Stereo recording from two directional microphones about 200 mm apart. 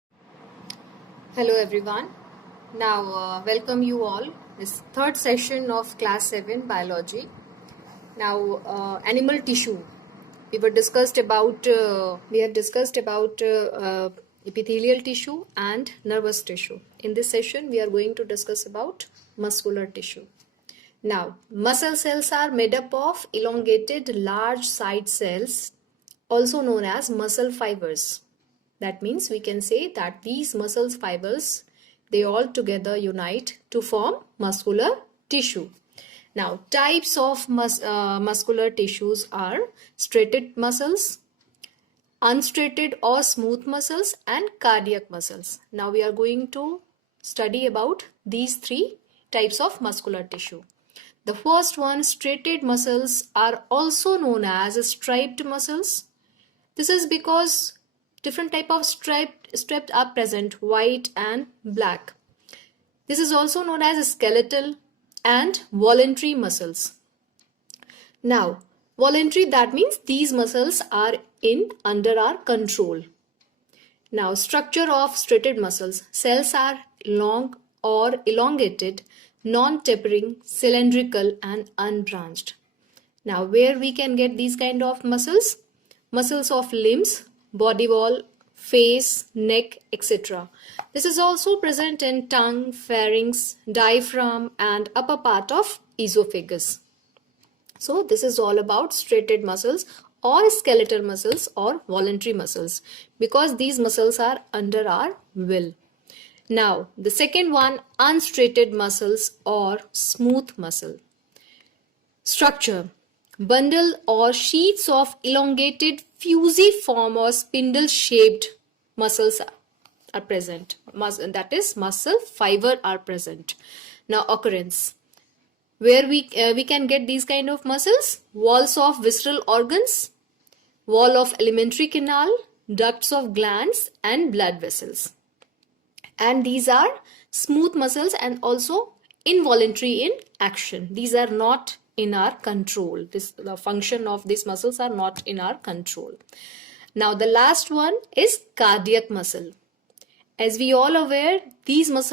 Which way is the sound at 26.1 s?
40° right (ahead or behind).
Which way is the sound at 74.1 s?
40° right (ahead or behind).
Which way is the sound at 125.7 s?
45° right (ahead or behind).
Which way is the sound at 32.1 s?
40° right (ahead or behind).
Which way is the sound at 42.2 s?
40° right (ahead or behind).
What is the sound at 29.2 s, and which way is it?
Speech, 40° right (ahead or behind).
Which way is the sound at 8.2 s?
15° right (ahead or behind).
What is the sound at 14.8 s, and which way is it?
Speech, 45° right (ahead or behind).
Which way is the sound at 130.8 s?
45° right (ahead or behind).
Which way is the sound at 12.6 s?
40° right (ahead or behind).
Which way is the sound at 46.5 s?
40° right (ahead or behind).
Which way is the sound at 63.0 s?
40° right (ahead or behind).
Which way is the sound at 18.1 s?
40° right (ahead or behind).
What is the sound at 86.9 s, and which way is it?
Speech, 40° right (ahead or behind).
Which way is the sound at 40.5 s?
40° right (ahead or behind).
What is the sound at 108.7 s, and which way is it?
Speech, 45° right (ahead or behind).